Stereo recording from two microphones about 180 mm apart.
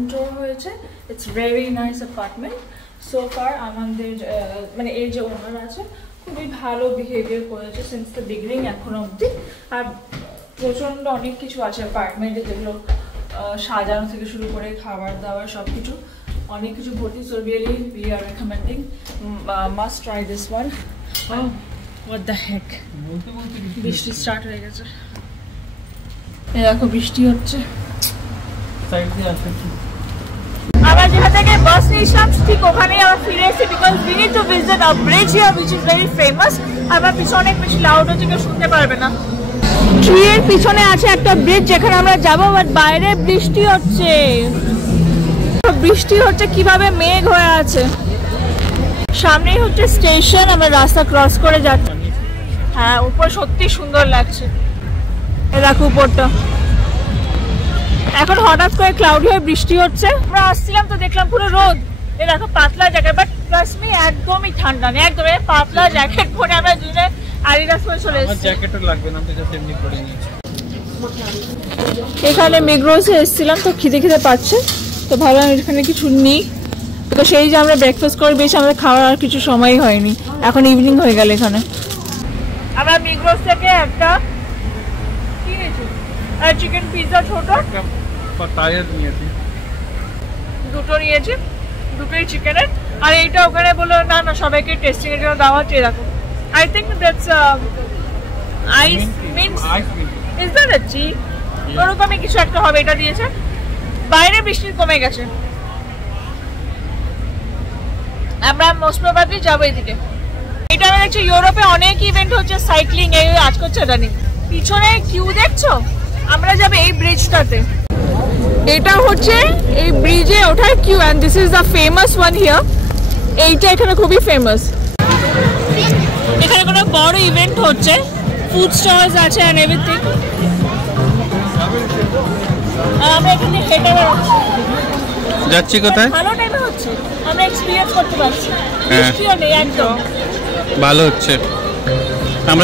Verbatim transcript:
draw হয়েছে it's very nice apartment so far আমাদের মানে এই যে ওনার আছে খুবই ভালো বিহেভিয়ার করেছে since the beginning এখন অবধি আর প্রচন্ড অনেক কিছু আছে অ্যাপার্টমেন্টে যেগুলো সাজানো থেকে শুরু করে খাবার দাবার সবকিছু অনেক কিছু ভর্তি so really we are recommending uh, must try this one oh what the heck বৃষ্টি স্টার্ট হয়ে গেছে এই দেখো বৃষ্টি হচ্ছে সাইড দিয়ে আসছে আমরা যেখান থেকে বাস নিয়েছিলাম ঠিক ওখানেই আমরা ফিরে এসেছি because we need to visit a bridge here which is very famous আমরা পিছনে অনেক বেশি লাউড হচ্ছে কেউ শুনতে পারবে না ট্রি এর পিছনে আছে একটা ব্রিজ যেখানে আমরা যাবো বাট বাইরে বৃষ্টি হচ্ছে বৃষ্টি হচ্ছে কিভাবে মেঘ হয়ে আছে সামনেই হচ্ছে স্টেশন আমরা রাস্তা ক্রস করে যাচ্ছি হ্যাঁ উপর সত্যি সুন্দর লাগছে এই দেখো উপরটা এখন হঠাৎ করে ক্লাউডি হয়ে বৃষ্টি হচ্ছে আমরা আসছিলাম তো দেখলাম পুরো রোদ এই দেখো পাতলা জ্যাকেট বাট ট্রাস্ট মি একদমই ঠান্ডা নেই একদম পাতলা জ্যাকেট পরে আমরা দুজনে আরিদাস পরে চলে এসেছি আমার জ্যাকেটও লাগবে না তো জাস্ট এমনি পরে নিয়েছি এখানে মেগ্রোসে এসেছিলাম তো খিদে খিদে পাচ্ছে তো ভাবলাম এখানে কিছু নেই তো সেই যে আমরা ব্রেকফাস্ট করে বেশি আমাদের খাওয়ার আর কিছু সময়ই হয়নি এখন ইভিনিং হয়ে গেল এখানে আমরা মেগ্রোস থেকে একটা কি নিয়েছি আর চিকেন পিৎজা ছোট টায়ার নিয়েছি দুটো নিয়েছি দুটোই চিকেনের আর এইটা ওখানে বললো না না সবাইকে টেস্টিং এর জন্য দেওয়া হচ্ছে দেখো I think that's uh, ice mint. Is that a tea? ওরকমই কিছু একটা হবে এটা দিয়েছে বাইরে বৃষ্টি কমে গেছে আমরা মোস্ট প্রবাবলি যাবো এদিকে এটা আমি দেখছি ইউরোপে অনেক ইভেন্ট হচ্ছে সাইক্লিং এই আজ করছে এটা নেই পিছনে কিউ দেখছো আমরা যাবো এই ব্রিজটাতে এটা হচ্ছে এই ব্রিজে ওঠার Q and this is the famous one here এইটা এখানে খুবই ফেমাস এখানে কোনো বড় ইভেন্ট হচ্ছে ফুড স্টলস আছে এন্ড এভরিথিং আমরা এখানে হেঁটে বেড়াচ্ছি যাচ্ছি কোথায় ভালো টাইমে হচ্ছে আমরা এক্সপেরিয়েন্স করতে পারছি বৃষ্টিও নেই একদম ভালো হচ্ছে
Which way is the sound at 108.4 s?
5° right (ahead or behind).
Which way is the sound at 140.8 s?
5° left (ahead or behind).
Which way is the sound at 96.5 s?
5° left (ahead or behind).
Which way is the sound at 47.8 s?
5° right (ahead or behind).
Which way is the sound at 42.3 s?
10° right (ahead or behind).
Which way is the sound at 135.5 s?
10° left (ahead or behind).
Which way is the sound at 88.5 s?
25° left (ahead or behind).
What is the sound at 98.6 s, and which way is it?
Speech, 10° left (ahead or behind).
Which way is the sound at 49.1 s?
Centre (ahead or behind).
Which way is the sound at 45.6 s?
5° right (ahead or behind).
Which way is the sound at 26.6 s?
Centre (ahead or behind).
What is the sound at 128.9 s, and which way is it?
Speech, 40° left (ahead or behind).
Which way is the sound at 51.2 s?
10° left (ahead or behind).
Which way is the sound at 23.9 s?
15° left (ahead or behind).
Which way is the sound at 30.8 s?
10° left (ahead or behind).